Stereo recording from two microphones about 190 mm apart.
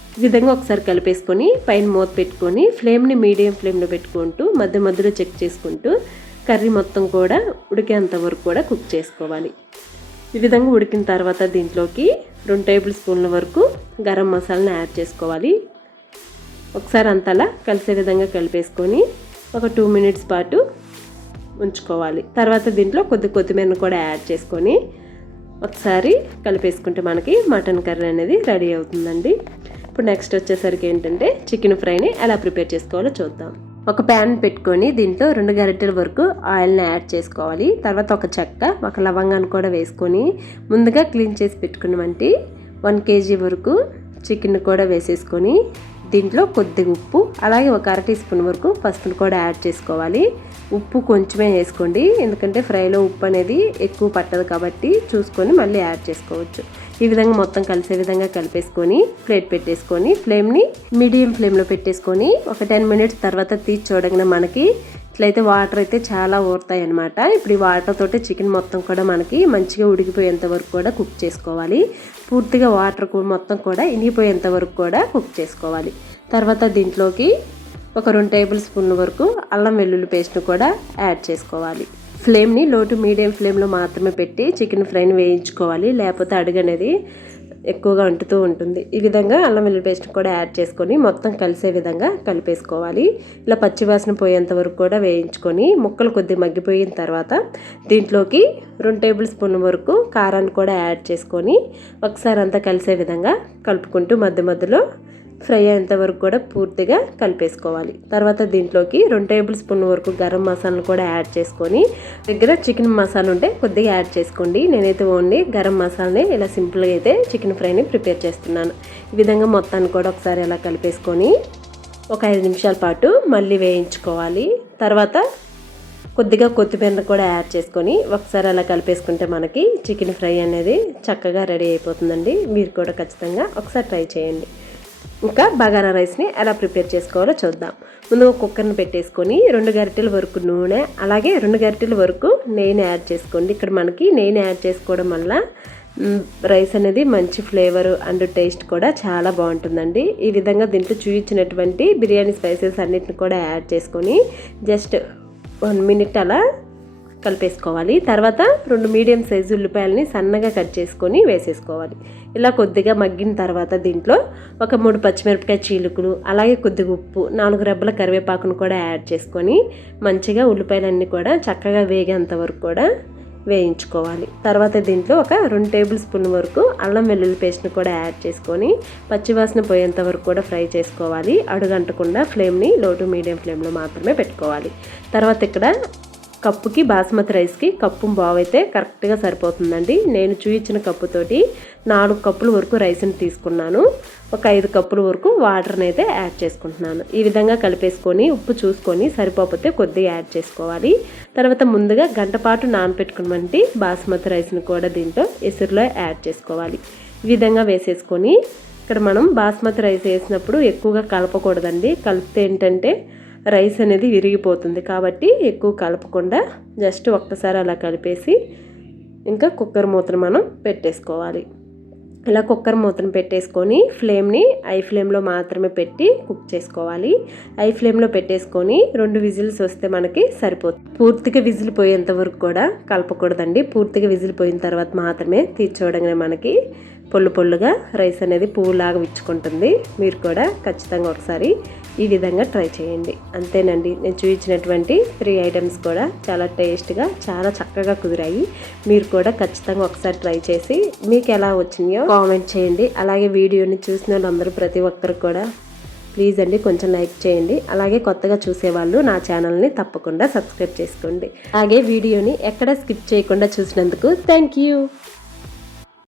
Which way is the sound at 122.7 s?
10° left (ahead or behind).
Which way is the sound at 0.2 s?
10° left (ahead or behind).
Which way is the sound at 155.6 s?
15° left (ahead or behind).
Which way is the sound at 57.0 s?
15° left (ahead or behind).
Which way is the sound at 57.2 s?
Centre (ahead or behind).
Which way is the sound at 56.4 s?
Centre (ahead or behind).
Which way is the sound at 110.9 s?
10° left (ahead or behind).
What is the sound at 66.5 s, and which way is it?
A woman's voice, 15° left (ahead or behind).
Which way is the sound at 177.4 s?
10° left (ahead or behind).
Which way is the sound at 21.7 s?
5° left (ahead or behind).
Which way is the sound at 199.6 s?
10° left (ahead or behind).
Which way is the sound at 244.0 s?
10° left (ahead or behind).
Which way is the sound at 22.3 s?
5° left (ahead or behind).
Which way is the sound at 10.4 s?
10° left (ahead or behind).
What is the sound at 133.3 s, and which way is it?
A woman's voice, 15° left (ahead or behind).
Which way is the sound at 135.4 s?
15° left (ahead or behind).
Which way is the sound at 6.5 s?
5° left (ahead or behind).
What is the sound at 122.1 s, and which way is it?
Speech, centre (ahead or behind).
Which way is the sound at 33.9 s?
20° left (ahead or behind).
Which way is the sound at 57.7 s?
15° left (ahead or behind).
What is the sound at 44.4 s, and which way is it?
Speech, 15° left (ahead or behind).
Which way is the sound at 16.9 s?
5° left (ahead or behind).